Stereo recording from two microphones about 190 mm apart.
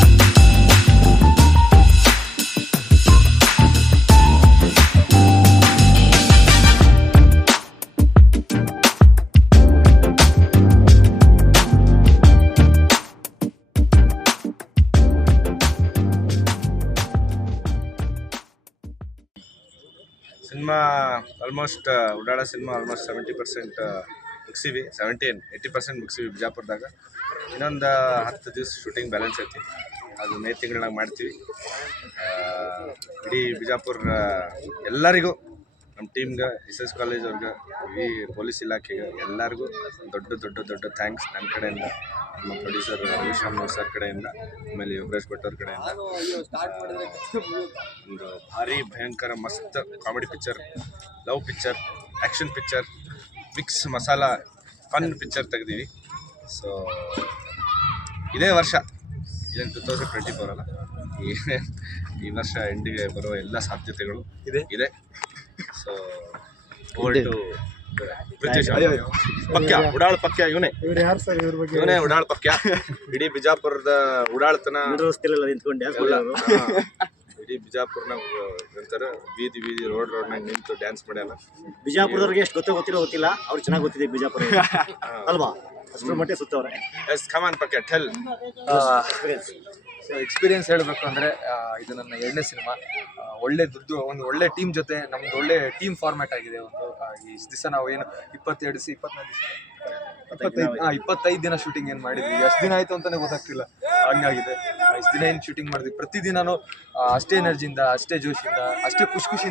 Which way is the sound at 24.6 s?
10° left (ahead or behind).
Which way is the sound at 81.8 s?
10° right (ahead or behind).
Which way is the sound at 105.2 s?
10° left (ahead or behind).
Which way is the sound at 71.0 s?
65° right (ahead or behind).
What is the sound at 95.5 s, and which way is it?
A man's voice, 10° left (ahead or behind).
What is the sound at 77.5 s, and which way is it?
A man's voice, 5° left (ahead or behind).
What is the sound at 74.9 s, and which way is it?
Speech, 10° right (ahead or behind).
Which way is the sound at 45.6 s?
60° right (ahead or behind).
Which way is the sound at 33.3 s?
10° left (ahead or behind).